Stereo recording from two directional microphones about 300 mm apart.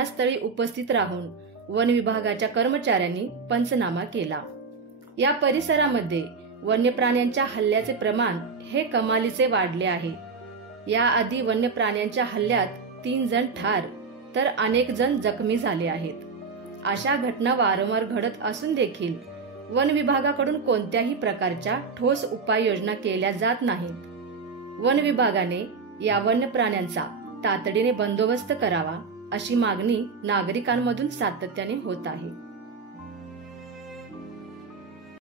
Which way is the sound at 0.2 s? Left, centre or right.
Right.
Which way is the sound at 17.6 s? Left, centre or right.
Right.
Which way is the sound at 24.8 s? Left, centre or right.
Right.